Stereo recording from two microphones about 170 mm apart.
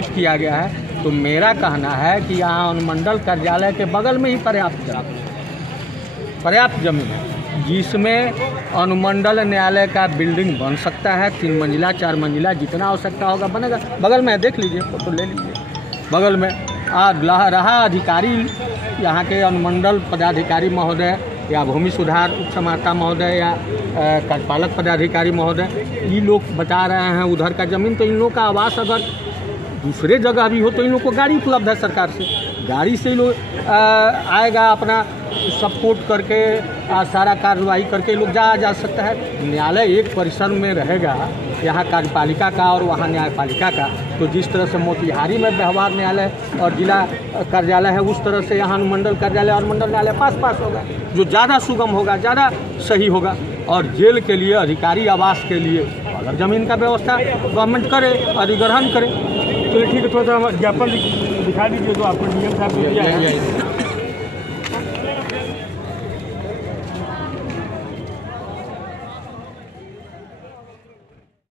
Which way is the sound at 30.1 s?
25° left (ahead or behind).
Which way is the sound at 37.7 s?
30° left (ahead or behind).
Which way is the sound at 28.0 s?
15° left (ahead or behind).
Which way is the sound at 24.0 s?
15° left (ahead or behind).